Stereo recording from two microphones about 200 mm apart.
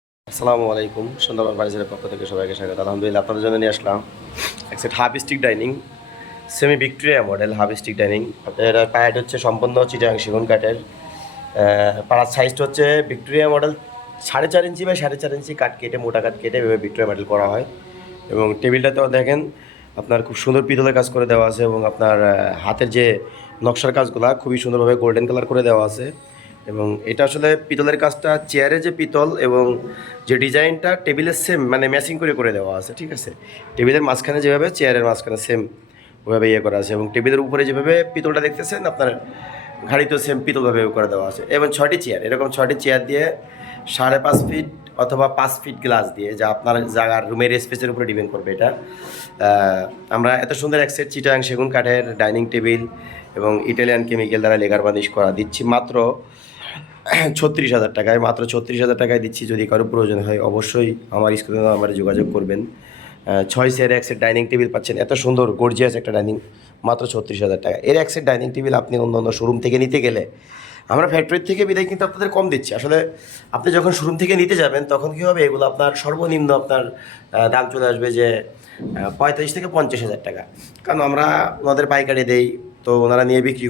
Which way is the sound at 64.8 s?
Centre (ahead or behind).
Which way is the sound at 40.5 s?
35° left (ahead or behind).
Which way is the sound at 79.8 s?
Centre (ahead or behind).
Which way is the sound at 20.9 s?
55° left (ahead or behind).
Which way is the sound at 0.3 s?
5° right (ahead or behind).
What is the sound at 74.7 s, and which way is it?
Speech, 40° left (ahead or behind).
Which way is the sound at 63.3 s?
30° left (ahead or behind).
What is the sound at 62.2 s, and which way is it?
A man's voice, 20° right (ahead or behind).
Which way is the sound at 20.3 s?
55° left (ahead or behind).